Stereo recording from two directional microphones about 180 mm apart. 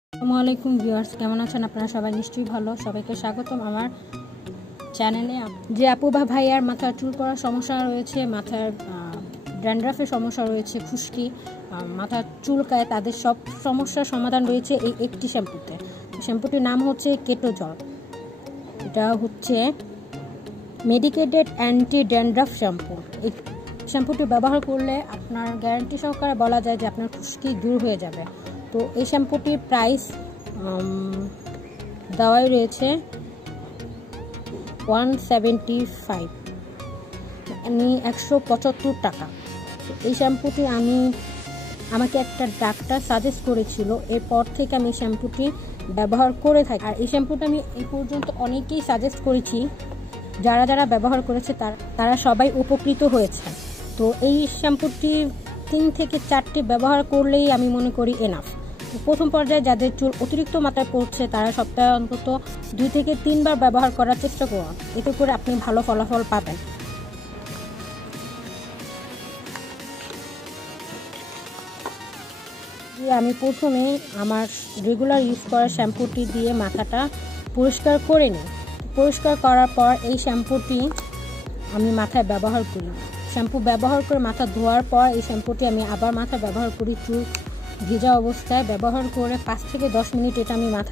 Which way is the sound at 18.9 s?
15° left (ahead or behind).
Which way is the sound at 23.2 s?
15° left (ahead or behind).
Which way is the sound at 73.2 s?
Centre (ahead or behind).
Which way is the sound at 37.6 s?
15° left (ahead or behind).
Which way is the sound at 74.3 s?
15° left (ahead or behind).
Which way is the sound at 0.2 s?
20° left (ahead or behind).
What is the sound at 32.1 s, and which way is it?
Speech, 15° left (ahead or behind).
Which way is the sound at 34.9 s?
20° left (ahead or behind).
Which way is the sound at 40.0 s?
15° left (ahead or behind).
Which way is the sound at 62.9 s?
15° left (ahead or behind).